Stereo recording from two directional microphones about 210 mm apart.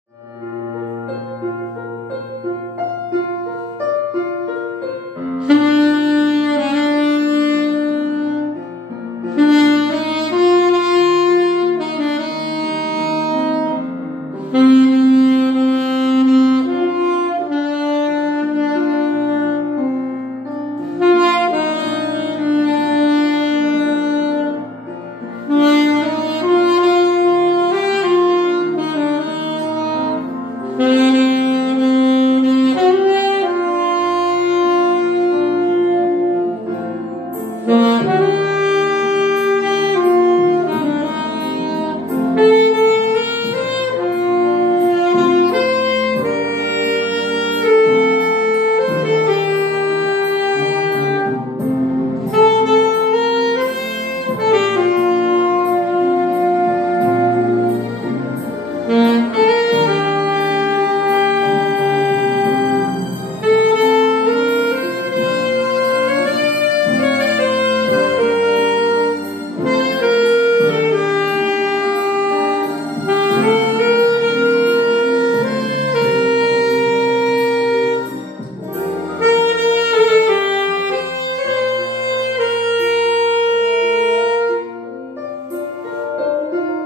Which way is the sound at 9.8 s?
5° right (ahead or behind).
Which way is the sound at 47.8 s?
5° right (ahead or behind).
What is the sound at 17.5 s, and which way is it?
Saxophone, 5° right (ahead or behind).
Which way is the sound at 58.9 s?
Centre (ahead or behind).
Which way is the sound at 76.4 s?
Centre (ahead or behind).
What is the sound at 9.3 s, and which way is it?
Saxophone, centre (ahead or behind).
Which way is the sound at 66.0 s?
5° right (ahead or behind).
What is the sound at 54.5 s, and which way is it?
Saxophone, 5° right (ahead or behind).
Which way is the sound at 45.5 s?
5° right (ahead or behind).